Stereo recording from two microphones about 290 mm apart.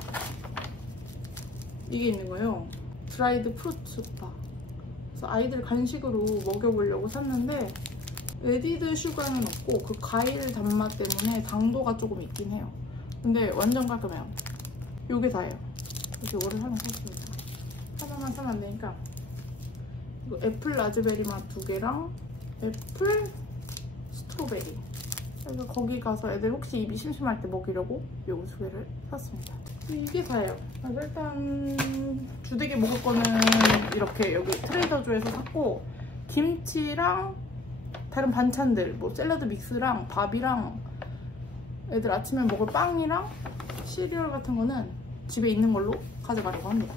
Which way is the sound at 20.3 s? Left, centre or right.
Centre.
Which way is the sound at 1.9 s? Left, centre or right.
Centre.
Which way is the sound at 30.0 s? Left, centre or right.
Centre.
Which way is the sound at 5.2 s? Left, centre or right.
Centre.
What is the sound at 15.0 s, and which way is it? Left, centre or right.
Speech, centre.